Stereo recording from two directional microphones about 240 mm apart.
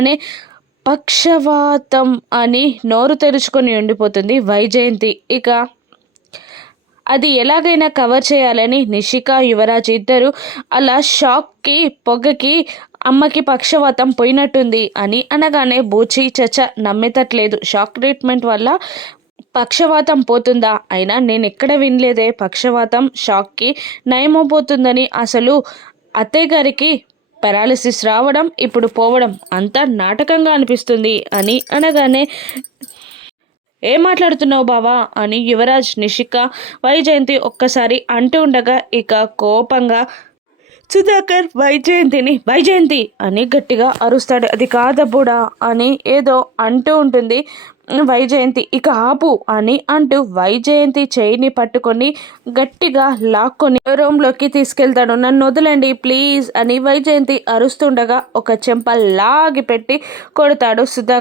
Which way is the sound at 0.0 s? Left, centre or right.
Centre.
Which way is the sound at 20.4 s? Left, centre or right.
Centre.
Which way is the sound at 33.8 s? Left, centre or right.
Right.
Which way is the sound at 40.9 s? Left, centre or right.
Right.